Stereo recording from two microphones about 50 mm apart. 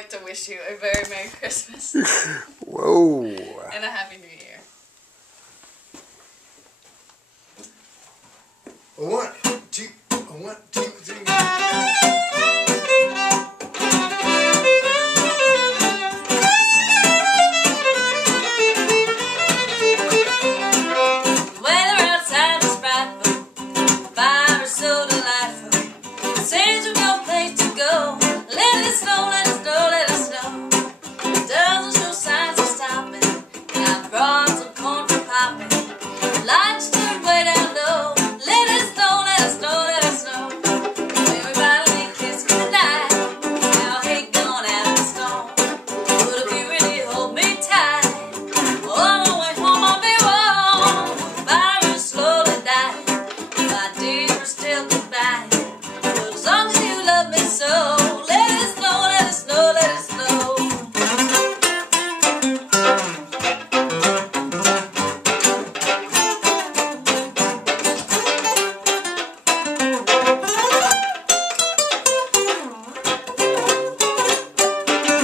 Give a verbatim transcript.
I'd like to wish you a very Merry Christmas. Whoa. And a Happy New Year. One, two, one, two, three.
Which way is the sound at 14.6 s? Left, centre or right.
Centre.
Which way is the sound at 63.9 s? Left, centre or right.
Centre.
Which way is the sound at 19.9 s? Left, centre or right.
Centre.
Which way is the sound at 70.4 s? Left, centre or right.
Centre.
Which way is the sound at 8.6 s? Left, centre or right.
Centre.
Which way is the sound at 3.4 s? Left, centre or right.
Centre.